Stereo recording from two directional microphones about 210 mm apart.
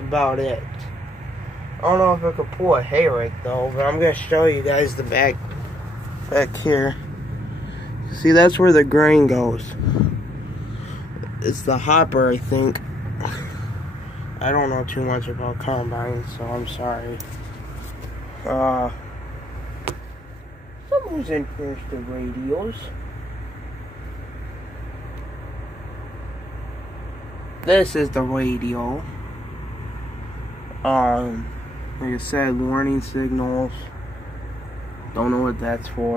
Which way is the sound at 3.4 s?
10° left (ahead or behind).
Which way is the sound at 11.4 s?
35° left (ahead or behind).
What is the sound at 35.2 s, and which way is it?
Speech, 5° left (ahead or behind).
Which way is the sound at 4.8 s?
45° left (ahead or behind).